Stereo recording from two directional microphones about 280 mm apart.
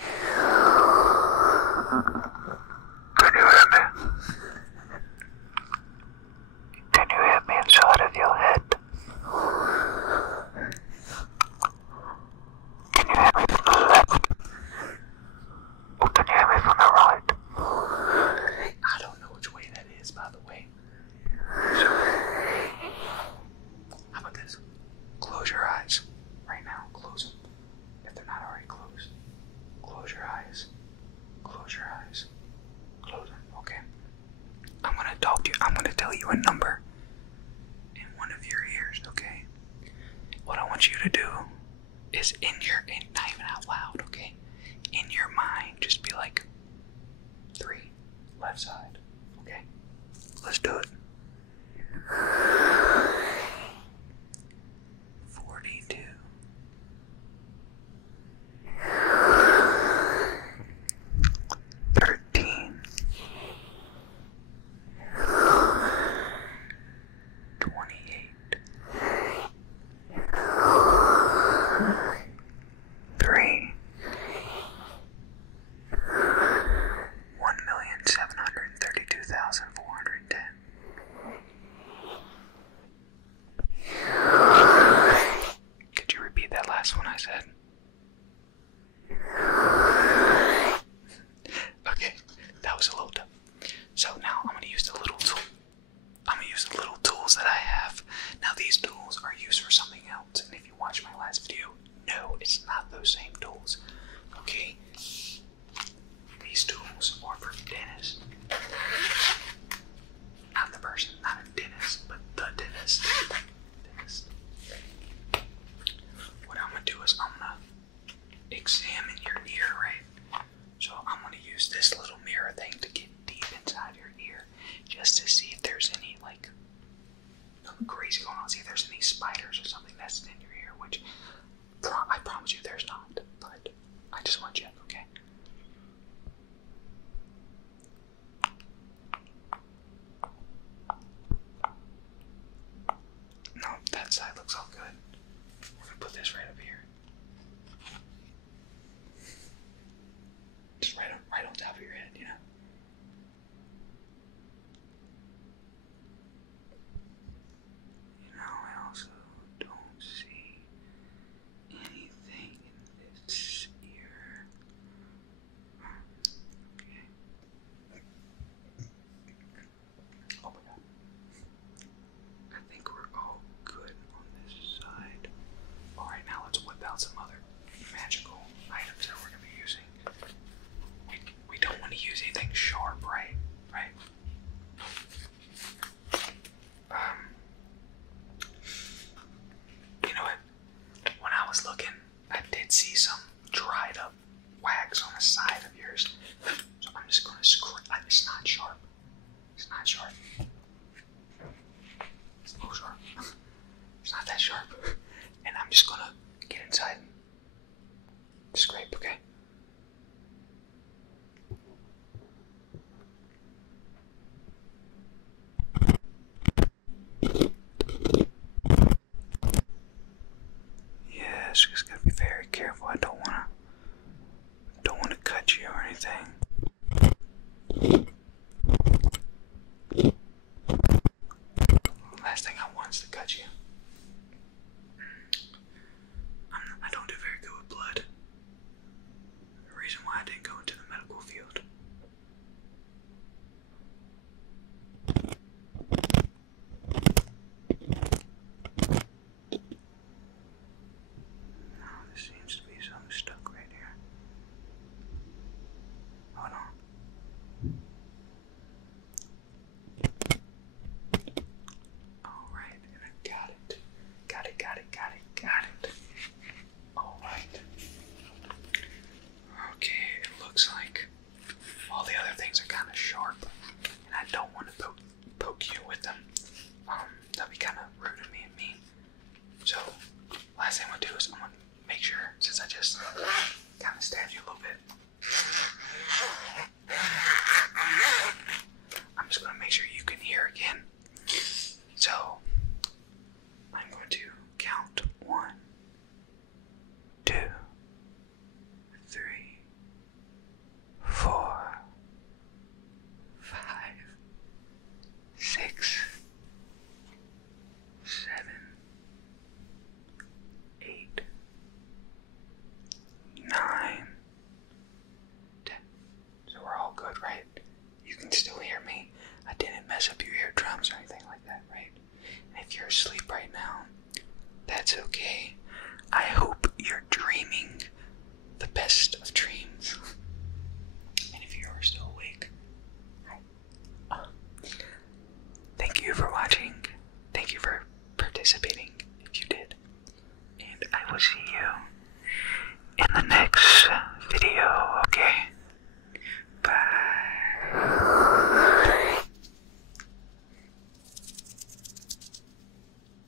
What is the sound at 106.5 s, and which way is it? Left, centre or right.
Whispering, centre.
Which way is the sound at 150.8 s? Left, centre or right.
Right.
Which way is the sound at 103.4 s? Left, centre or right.
Centre.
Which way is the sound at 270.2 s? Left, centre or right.
Centre.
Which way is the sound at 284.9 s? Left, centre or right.
Right.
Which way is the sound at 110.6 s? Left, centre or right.
Centre.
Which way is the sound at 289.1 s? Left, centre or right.
Centre.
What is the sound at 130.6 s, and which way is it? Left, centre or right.
Whispering, centre.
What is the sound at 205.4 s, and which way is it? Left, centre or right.
Whispering, left.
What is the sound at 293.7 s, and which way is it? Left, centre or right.
Whispering, right.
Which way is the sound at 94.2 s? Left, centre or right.
Left.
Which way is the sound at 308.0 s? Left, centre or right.
Right.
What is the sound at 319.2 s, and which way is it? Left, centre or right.
Whispering, centre.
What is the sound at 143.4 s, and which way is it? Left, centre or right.
Whispering, left.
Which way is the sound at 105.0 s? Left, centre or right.
Centre.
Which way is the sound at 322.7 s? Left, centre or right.
Centre.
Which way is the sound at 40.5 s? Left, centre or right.
Left.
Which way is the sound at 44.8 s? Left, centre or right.
Left.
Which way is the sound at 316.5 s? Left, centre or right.
Centre.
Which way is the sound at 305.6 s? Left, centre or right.
Left.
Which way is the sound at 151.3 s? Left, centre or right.
Right.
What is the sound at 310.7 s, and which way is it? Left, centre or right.
Whispering, right.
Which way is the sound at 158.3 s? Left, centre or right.
Right.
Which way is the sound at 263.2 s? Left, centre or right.
Right.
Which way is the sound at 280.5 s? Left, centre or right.
Centre.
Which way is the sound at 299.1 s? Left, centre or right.
Right.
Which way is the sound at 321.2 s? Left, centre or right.
Centre.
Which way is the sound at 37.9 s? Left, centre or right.
Right.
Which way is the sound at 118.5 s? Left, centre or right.
Centre.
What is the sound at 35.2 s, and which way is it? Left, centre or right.
Whispering, left.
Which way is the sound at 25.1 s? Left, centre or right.
Left.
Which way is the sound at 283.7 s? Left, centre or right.
Centre.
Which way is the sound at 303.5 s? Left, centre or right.
Right.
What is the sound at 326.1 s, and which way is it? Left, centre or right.
Whispering, left.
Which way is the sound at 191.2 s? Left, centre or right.
Centre.